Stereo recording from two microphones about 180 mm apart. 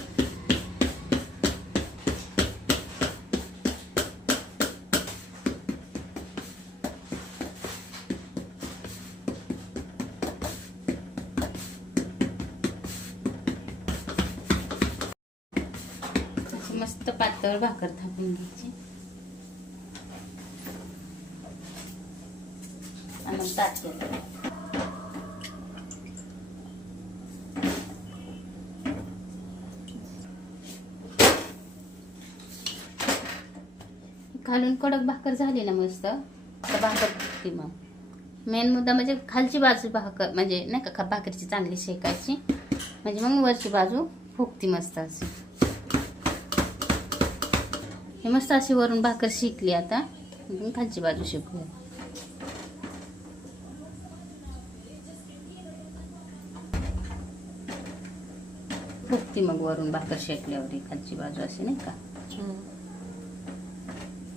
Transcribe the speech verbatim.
मस्त पातळ भाकर थापून घ्यायची आणि ताट घ्यायचं. खालून कडक भाकर झाली ना मस्त तर भाकर फुटते. मग मेन मुद्दा म्हणजे खालची बाजू भाकर म्हणजे नाही का भाकरीची चांगली शेकायची म्हणजे मग वरची बाजू फुगती मस्त अशी. हे मस्त अशी वरून भाकर शेकली. आता खालची बाजू शेकूया. फुगती मग वरून भाकर शेकल्यावर खालची बाजू अशी नाही का.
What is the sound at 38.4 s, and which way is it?
A woman's voice, 5° left (ahead or behind).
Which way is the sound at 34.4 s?
20° left (ahead or behind).